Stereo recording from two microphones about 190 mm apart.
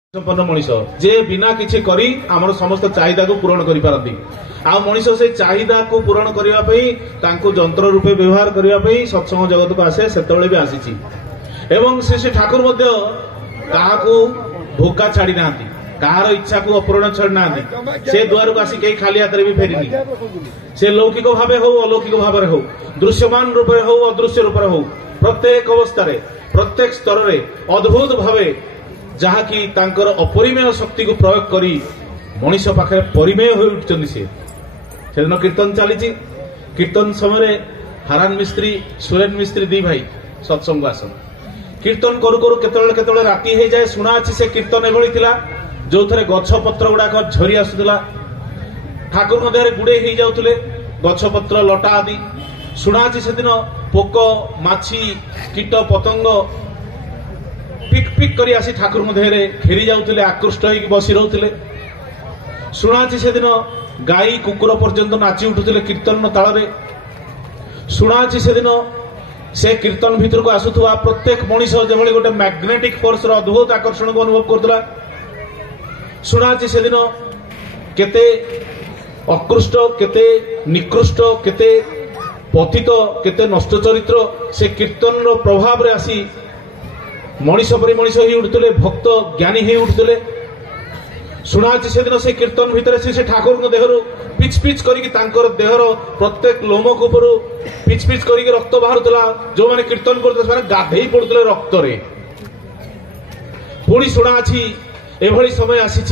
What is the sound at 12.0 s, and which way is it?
A man's voice, 55° right (ahead or behind).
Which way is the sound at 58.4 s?
60° right (ahead or behind).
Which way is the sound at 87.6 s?
60° right (ahead or behind).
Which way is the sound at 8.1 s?
55° right (ahead or behind).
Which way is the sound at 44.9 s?
55° right (ahead or behind).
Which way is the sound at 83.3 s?
60° right (ahead or behind).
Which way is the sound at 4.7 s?
60° right (ahead or behind).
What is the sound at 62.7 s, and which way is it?
A man's voice, 60° right (ahead or behind).